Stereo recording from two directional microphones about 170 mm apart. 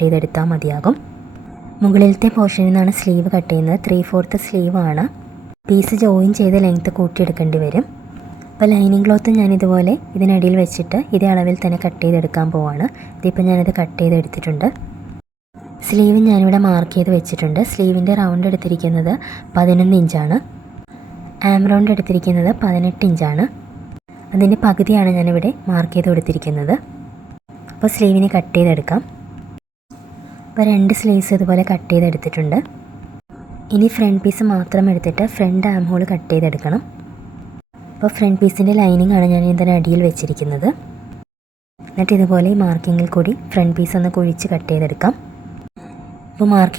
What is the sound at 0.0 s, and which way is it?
A woman's voice, 20° right (ahead or behind).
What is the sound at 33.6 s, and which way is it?
A woman's voice, 20° right (ahead or behind).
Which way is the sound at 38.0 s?
25° right (ahead or behind).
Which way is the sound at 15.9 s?
20° right (ahead or behind).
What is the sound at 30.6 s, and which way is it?
A woman's voice, 20° right (ahead or behind).